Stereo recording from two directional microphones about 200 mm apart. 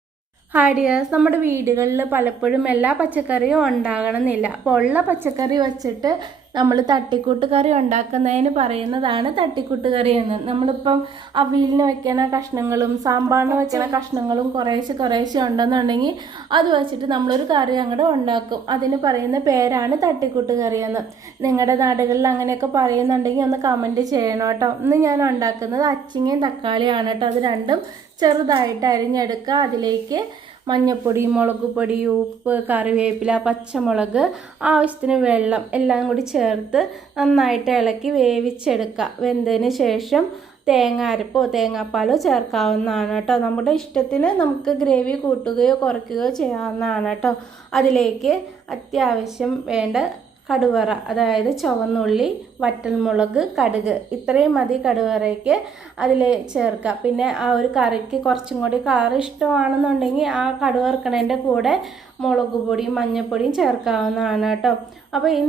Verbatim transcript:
Hi dears, നമ്മുടെ വീടുകളിൽ പലപ്പോഴും എല്ലാ പച്ചക്കറിയും ഉണ്ടാകണമെന്നില്ല. അപ്പോൾ ഉള്ള പച്ചക്കറി വച്ചിട്ട് നമ്മൾ തട്ടിക്കൂട്ട് കറി ഉണ്ടാക്കുന്നതിന് പറയുന്നതാണ് തട്ടിക്കൂട്ട് കറി എന്ന്. നമ്മളിപ്പം അവിയലിന് വെക്കുന്ന കഷ്ണങ്ങളും സാമ്പാറിന് വെക്കുന്ന കഷ്ണങ്ങളും കുറേശ്ശെ കുറേശ്ശെ ഉണ്ടെന്നുണ്ടെങ്കിൽ അത് വെച്ചിട്ട് നമ്മളൊരു കറി അങ്ങോട്ട് ഉണ്ടാക്കും. അതിന് പറയുന്ന പേരാണ് തട്ടിക്കൂട്ട് കറി എന്ന്. നിങ്ങളുടെ നാടുകളിൽ അങ്ങനെയൊക്കെ പറയുന്നുണ്ടെങ്കിൽ ഒന്ന് കമൻറ്റ് ചെയ്യണം കേട്ടോ. ഇന്ന് ഞാൻ ഉണ്ടാക്കുന്നത് അച്ചിങ്ങയും തക്കാളിയാണ് കേട്ടോ. അത് രണ്ടും ചെറുതായിട്ട് അരിഞ്ഞെടുക്കുക. അതിലേക്ക് മഞ്ഞൾപ്പൊടി, മുളക് പൊടി, ഉപ്പ്, കറിവേപ്പില, പച്ചമുളക്, ആവശ്യത്തിന് വെള്ളം എല്ലാം കൂടി ചേർത്ത് നന്നായിട്ട് ഇളക്കി വേവിച്ചെടുക്കുക. വെന്തതിന് ശേഷം തേങ്ങ അരപ്പോ തേങ്ങാപ്പാലോ ചേർക്കാവുന്നതാണ് കേട്ടോ. നമ്മുടെ ഇഷ്ടത്തിന് നമുക്ക് ഗ്രേവി കൂട്ടുകയോ കുറയ്ക്കുകയോ ചെയ്യാവുന്നതാണ് കേട്ടോ. അതിലേക്ക് അത്യാവശ്യം വേണ്ട കടുവറ, അതായത് ചുവന്നുള്ളി, വറ്റൽമുളക്, കടുക്, ഇത്രയും മതി കടുവറയ്ക്ക് അതിൽ ചേർക്കുക. പിന്നെ ആ ഒരു കറിക്ക് കുറച്ചും കൂടി കളർ ഇഷ്ടമാണെന്നുണ്ടെങ്കിൽ ആ കടുവ വറുക്കണതിൻ്റെ കൂടെ മുളക് പൊടിയും മഞ്ഞൾപ്പൊടിയും ചേർക്കാവുന്നതാണ് കേട്ടോ. അപ്പോൾ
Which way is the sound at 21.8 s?
15° right (ahead or behind).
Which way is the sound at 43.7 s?
Centre (ahead or behind).